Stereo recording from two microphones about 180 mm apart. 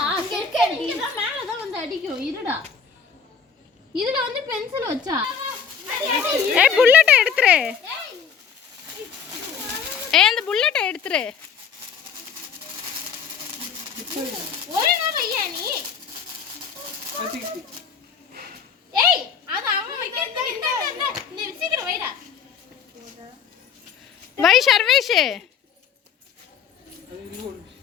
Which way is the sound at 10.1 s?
Centre (ahead or behind).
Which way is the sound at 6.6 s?
5° right (ahead or behind).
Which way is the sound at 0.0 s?
Centre (ahead or behind).